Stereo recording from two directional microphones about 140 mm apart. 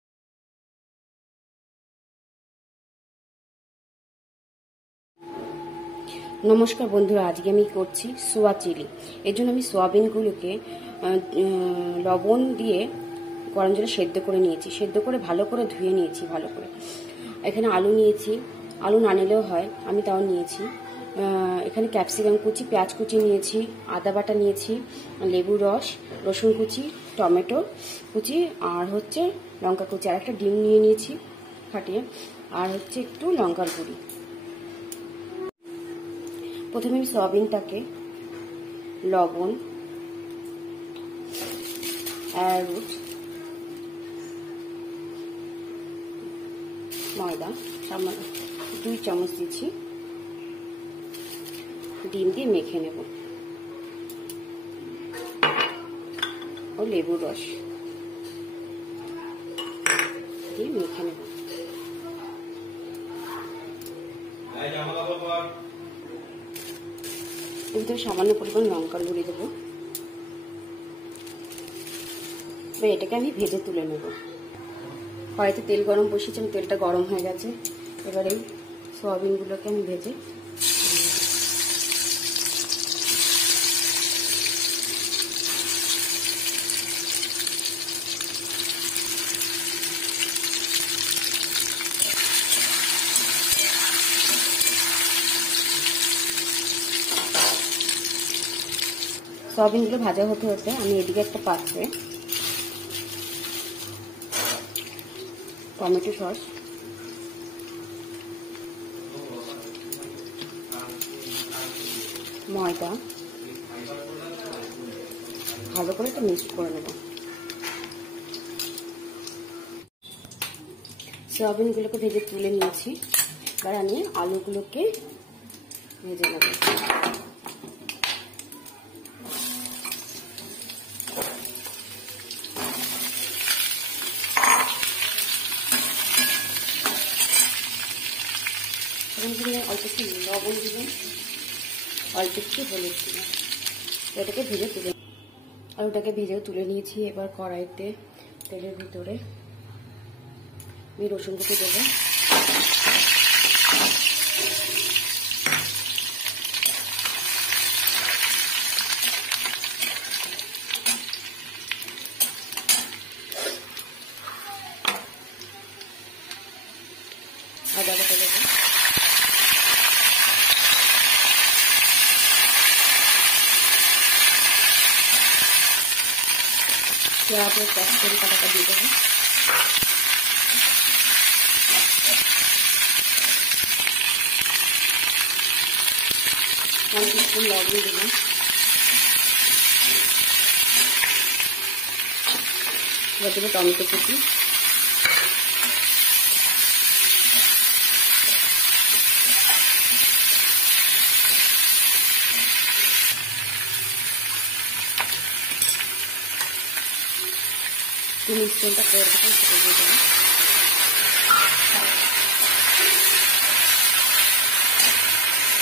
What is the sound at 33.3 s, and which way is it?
A woman's voice, centre (ahead or behind).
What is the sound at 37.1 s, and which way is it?
A woman's voice, 15° right (ahead or behind).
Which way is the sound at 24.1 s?
Centre (ahead or behind).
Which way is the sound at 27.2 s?
Centre (ahead or behind).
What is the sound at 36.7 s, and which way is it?
Speech, 5° left (ahead or behind).